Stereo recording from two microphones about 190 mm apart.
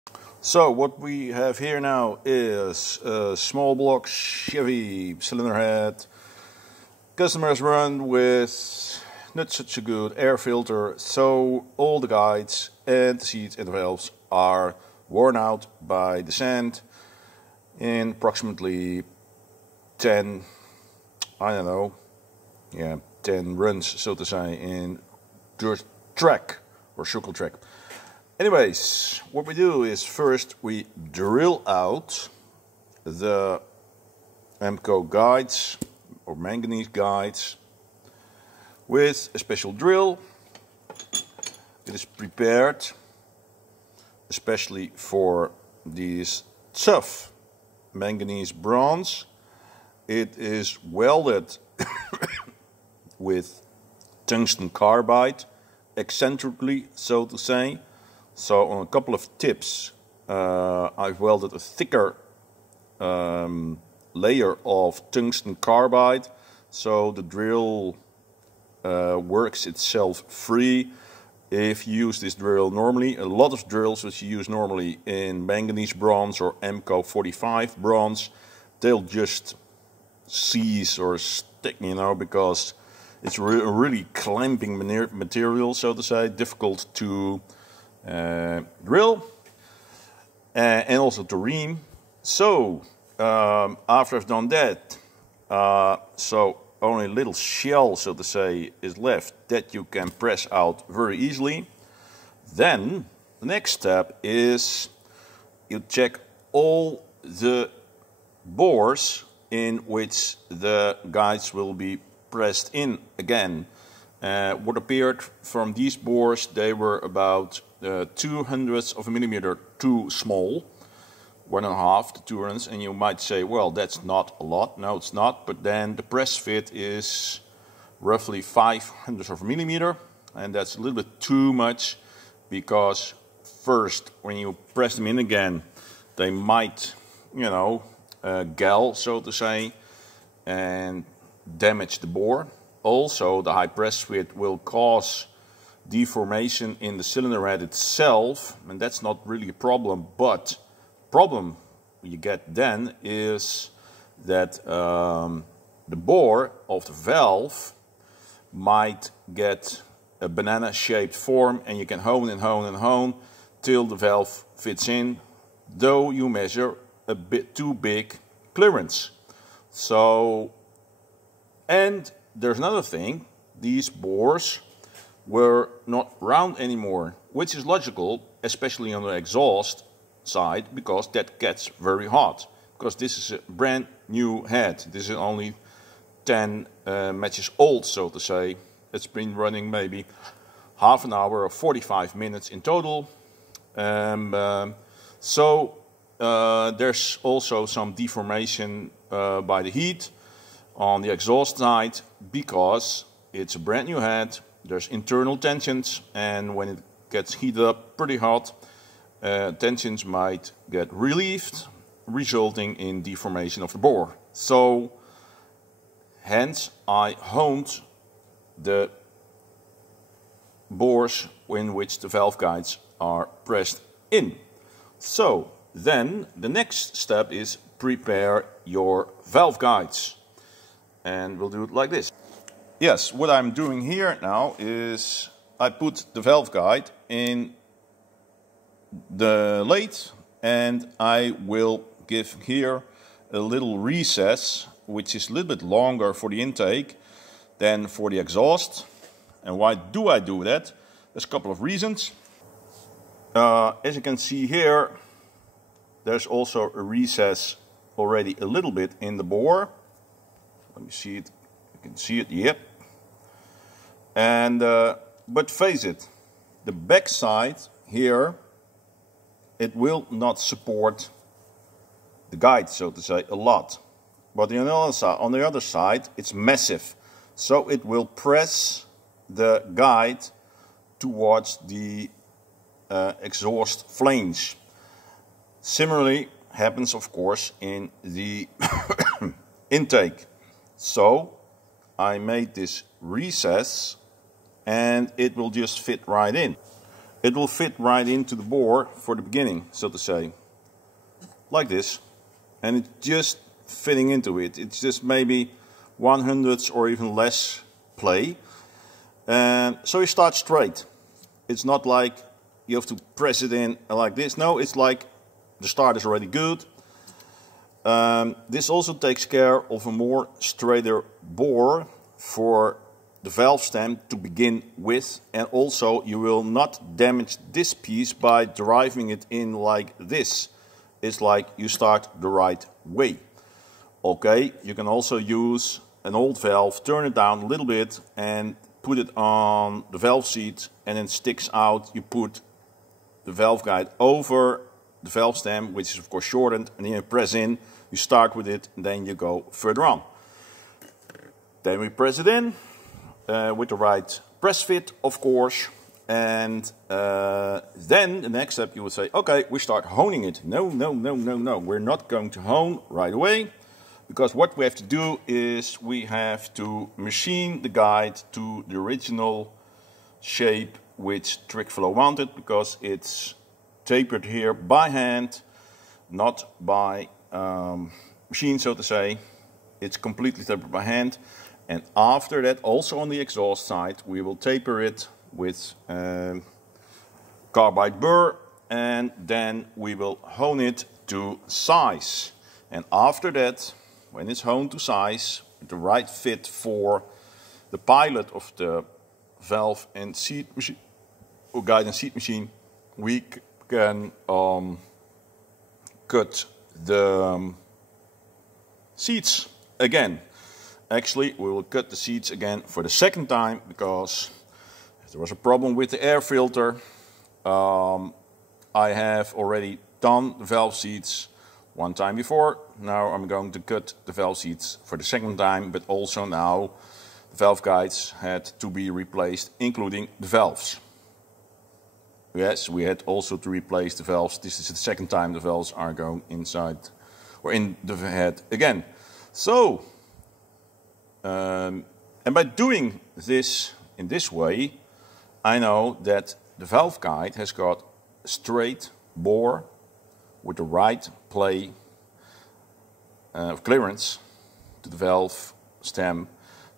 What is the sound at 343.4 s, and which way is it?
Speech, 20° left (ahead or behind).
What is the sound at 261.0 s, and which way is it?
Speech, 15° left (ahead or behind).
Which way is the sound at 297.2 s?
15° left (ahead or behind).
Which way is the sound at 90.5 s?
Centre (ahead or behind).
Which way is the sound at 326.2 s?
10° left (ahead or behind).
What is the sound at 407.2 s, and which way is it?
Speech, centre (ahead or behind).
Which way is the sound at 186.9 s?
Centre (ahead or behind).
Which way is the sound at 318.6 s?
25° left (ahead or behind).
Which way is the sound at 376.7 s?
5° right (ahead or behind).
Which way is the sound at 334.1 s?
20° left (ahead or behind).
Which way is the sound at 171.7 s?
5° left (ahead or behind).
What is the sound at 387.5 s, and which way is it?
Speech, 5° left (ahead or behind).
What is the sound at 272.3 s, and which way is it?
Speech, 20° left (ahead or behind).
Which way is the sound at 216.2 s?
5° left (ahead or behind).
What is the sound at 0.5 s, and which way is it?
Speech, 5° right (ahead or behind).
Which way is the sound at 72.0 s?
10° left (ahead or behind).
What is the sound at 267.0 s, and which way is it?
Speech, 30° left (ahead or behind).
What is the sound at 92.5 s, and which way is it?
Speech, 5° left (ahead or behind).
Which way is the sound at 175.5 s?
5° left (ahead or behind).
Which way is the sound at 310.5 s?
10° left (ahead or behind).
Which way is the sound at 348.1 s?
15° left (ahead or behind).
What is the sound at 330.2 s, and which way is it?
Speech, 25° left (ahead or behind).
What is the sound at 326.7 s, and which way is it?
Speech, 20° left (ahead or behind).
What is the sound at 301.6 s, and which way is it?
A man's voice, 25° left (ahead or behind).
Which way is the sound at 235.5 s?
5° right (ahead or behind).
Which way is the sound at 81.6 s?
Centre (ahead or behind).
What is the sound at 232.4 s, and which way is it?
Speech, 5° right (ahead or behind).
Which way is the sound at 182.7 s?
5° left (ahead or behind).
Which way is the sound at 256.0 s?
15° left (ahead or behind).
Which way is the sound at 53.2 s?
Centre (ahead or behind).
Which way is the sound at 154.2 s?
10° left (ahead or behind).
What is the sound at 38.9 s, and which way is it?
Speech, 5° right (ahead or behind).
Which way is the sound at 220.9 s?
10° left (ahead or behind).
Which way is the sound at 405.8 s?
5° right (ahead or behind).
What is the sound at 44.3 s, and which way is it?
Speech, centre (ahead or behind).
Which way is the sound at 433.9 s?
Centre (ahead or behind).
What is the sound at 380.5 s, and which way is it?
Speech, 10° right (ahead or behind).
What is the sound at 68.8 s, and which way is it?
Speech, centre (ahead or behind).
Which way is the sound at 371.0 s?
10° left (ahead or behind).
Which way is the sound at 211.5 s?
5° left (ahead or behind).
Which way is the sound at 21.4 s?
5° right (ahead or behind).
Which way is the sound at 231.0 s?
15° left (ahead or behind).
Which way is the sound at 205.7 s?
15° left (ahead or behind).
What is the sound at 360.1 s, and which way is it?
Speech, 10° left (ahead or behind).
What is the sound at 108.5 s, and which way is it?
Speech, 10° left (ahead or behind).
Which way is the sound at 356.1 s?
20° left (ahead or behind).